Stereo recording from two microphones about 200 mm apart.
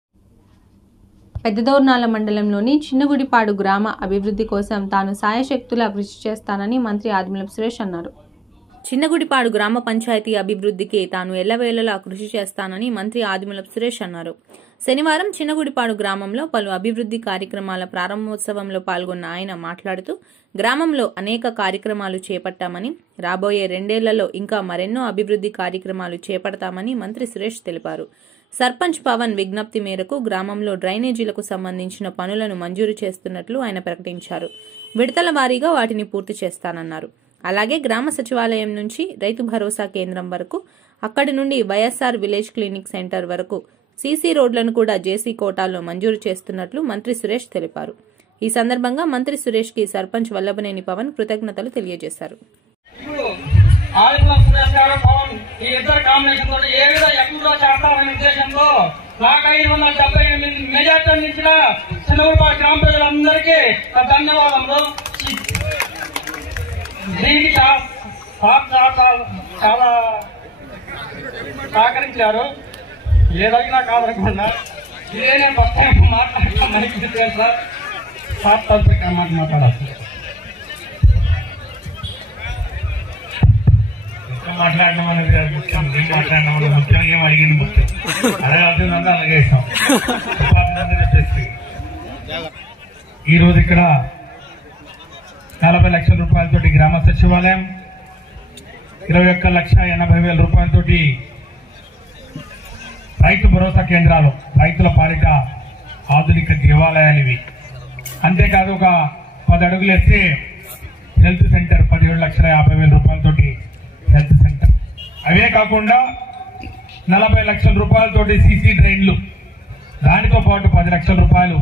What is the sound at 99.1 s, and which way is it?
A man's voice, 45° left (ahead or behind).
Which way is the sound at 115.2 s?
50° left (ahead or behind).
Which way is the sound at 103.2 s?
50° left (ahead or behind).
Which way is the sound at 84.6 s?
50° left (ahead or behind).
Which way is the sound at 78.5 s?
50° left (ahead or behind).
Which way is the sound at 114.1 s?
45° left (ahead or behind).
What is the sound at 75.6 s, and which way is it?
A man's voice, 50° left (ahead or behind).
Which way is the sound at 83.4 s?
40° left (ahead or behind).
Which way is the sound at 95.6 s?
45° left (ahead or behind).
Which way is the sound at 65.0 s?
55° right (ahead or behind).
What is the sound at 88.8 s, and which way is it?
A man's voice, 45° left (ahead or behind).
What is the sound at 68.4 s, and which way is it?
A man's voice, 45° left (ahead or behind).